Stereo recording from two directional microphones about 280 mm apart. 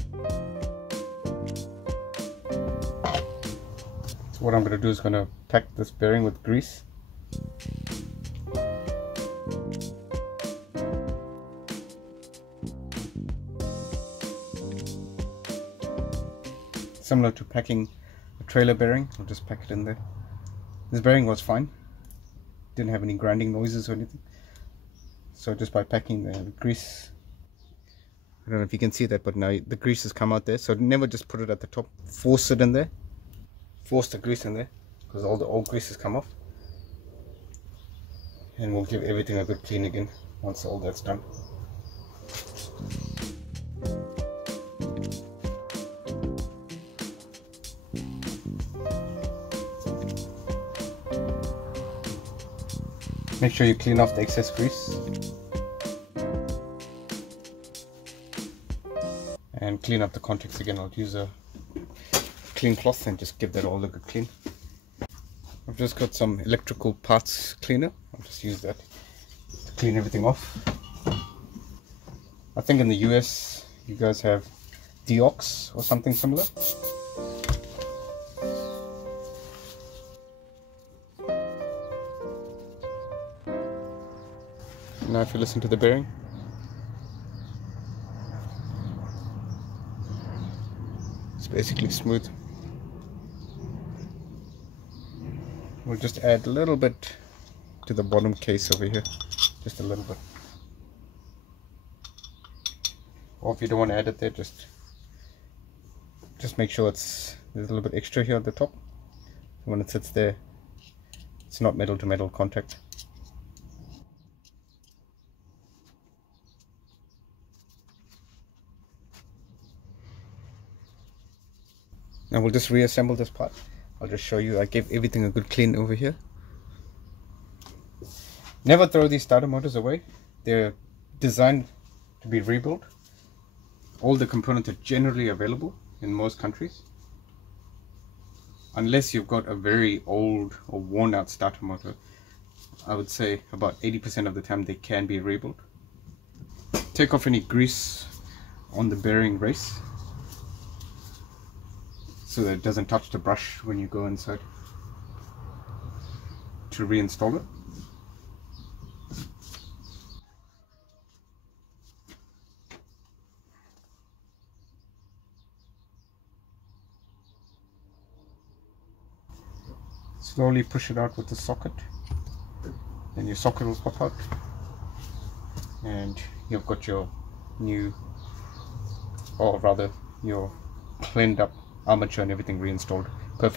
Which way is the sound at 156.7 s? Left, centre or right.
Centre.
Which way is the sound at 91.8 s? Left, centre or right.
Left.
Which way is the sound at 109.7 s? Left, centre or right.
Centre.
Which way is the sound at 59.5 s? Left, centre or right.
Centre.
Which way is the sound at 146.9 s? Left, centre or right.
Left.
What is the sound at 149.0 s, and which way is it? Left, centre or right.
Speech, left.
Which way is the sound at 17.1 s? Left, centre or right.
Centre.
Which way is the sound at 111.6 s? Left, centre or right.
Centre.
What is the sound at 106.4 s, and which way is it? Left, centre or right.
Speech, centre.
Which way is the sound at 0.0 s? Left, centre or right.
Centre.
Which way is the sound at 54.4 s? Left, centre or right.
Centre.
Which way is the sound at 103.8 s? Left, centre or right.
Centre.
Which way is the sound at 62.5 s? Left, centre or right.
Left.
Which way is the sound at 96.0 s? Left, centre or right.
Centre.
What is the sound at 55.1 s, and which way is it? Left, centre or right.
Music, centre.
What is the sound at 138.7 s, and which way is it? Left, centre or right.
Speech, left.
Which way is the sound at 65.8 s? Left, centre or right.
Left.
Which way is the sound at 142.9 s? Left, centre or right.
Left.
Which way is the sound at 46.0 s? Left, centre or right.
Centre.